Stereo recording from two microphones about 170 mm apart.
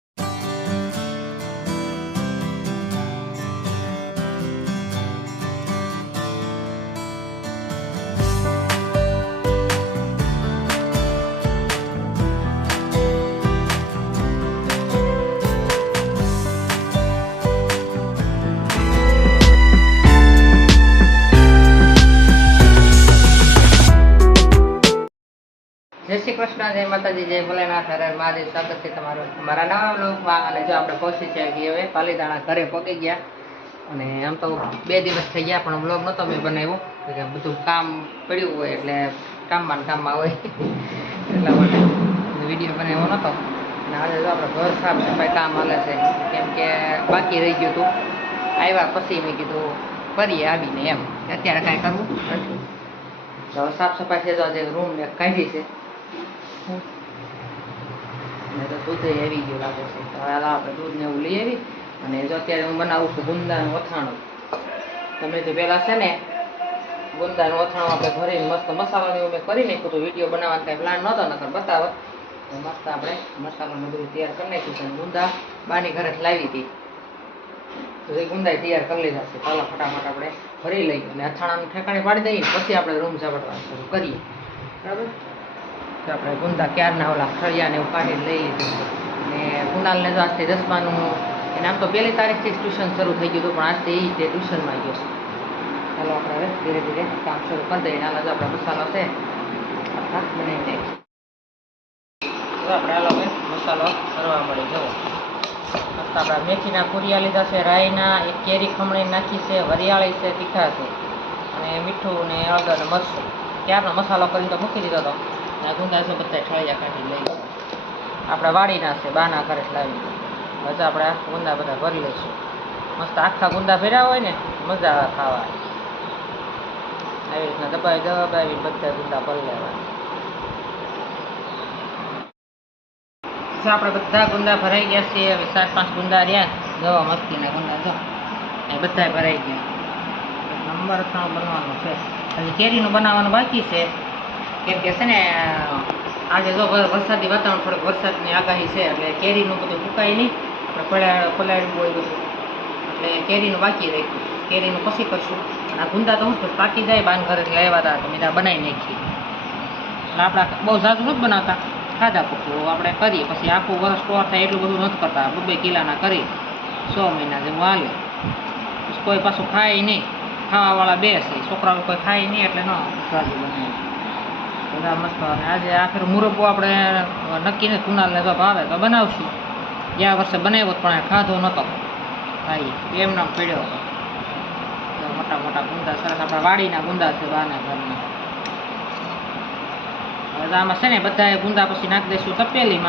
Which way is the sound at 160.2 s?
30° right (ahead or behind).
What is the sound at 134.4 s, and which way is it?
Speech, 20° right (ahead or behind).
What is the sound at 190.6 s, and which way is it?
A man's voice, 30° right (ahead or behind).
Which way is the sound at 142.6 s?
10° left (ahead or behind).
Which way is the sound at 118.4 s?
15° right (ahead or behind).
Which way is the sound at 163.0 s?
30° right (ahead or behind).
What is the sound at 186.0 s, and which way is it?
A woman's voice, 25° right (ahead or behind).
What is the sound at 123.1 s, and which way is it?
Speech, 15° right (ahead or behind).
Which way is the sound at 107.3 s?
15° right (ahead or behind).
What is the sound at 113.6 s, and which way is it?
Speech, 10° right (ahead or behind).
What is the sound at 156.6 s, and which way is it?
Speech, 20° right (ahead or behind).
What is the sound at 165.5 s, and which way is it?
Speech, 30° right (ahead or behind).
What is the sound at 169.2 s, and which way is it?
Speech, 30° right (ahead or behind).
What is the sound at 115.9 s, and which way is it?
Speech, 45° right (ahead or behind).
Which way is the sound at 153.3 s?
15° right (ahead or behind).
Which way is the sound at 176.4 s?
25° right (ahead or behind).